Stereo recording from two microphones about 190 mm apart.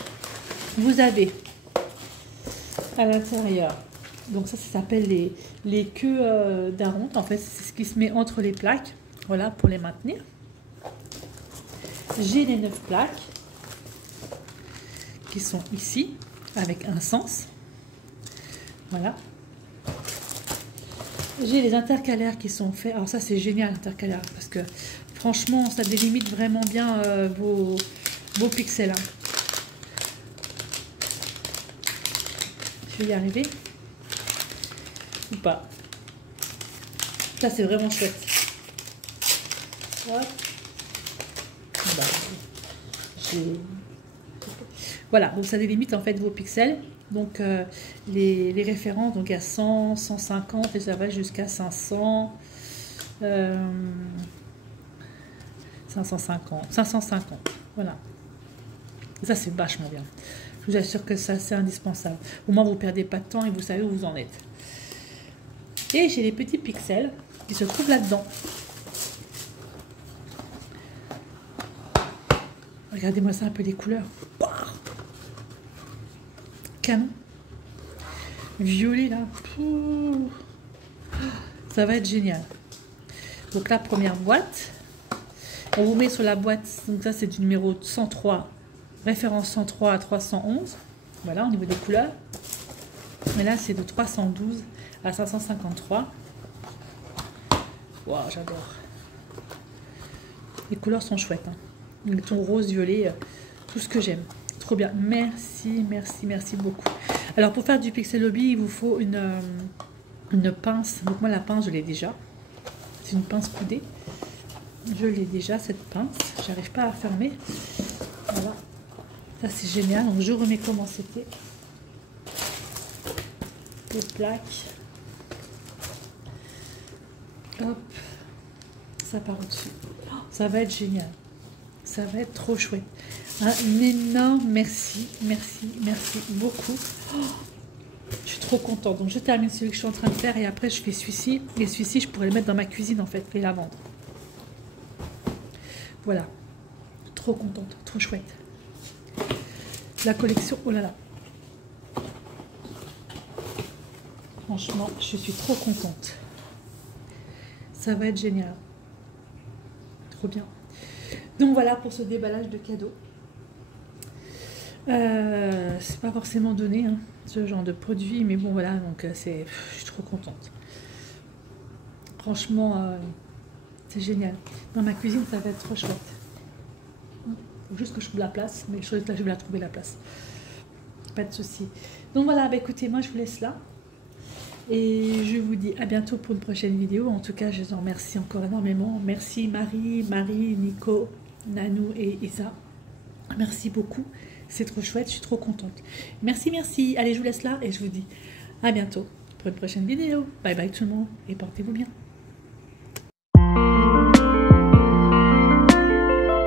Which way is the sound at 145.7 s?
60° right (ahead or behind).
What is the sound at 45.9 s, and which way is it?
Speech, 60° right (ahead or behind).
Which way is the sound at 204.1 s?
Centre (ahead or behind).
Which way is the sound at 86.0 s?
55° right (ahead or behind).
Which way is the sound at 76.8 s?
55° right (ahead or behind).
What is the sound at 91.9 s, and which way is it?
Speech, 65° right (ahead or behind).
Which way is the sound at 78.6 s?
55° right (ahead or behind).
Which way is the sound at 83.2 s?
55° right (ahead or behind).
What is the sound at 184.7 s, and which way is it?
A woman's voice, 60° right (ahead or behind).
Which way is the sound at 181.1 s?
60° right (ahead or behind).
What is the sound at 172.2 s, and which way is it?
Speech, 65° right (ahead or behind).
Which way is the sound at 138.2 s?
60° right (ahead or behind).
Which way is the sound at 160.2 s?
65° right (ahead or behind).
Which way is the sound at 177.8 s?
50° right (ahead or behind).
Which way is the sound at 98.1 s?
55° right (ahead or behind).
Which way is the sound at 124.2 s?
60° right (ahead or behind).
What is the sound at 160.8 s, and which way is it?
A woman's voice, 55° right (ahead or behind).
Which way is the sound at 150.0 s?
55° right (ahead or behind).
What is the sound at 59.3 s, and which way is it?
Speech, 55° right (ahead or behind).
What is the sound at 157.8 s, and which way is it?
Speech, 55° right (ahead or behind).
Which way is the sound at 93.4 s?
55° right (ahead or behind).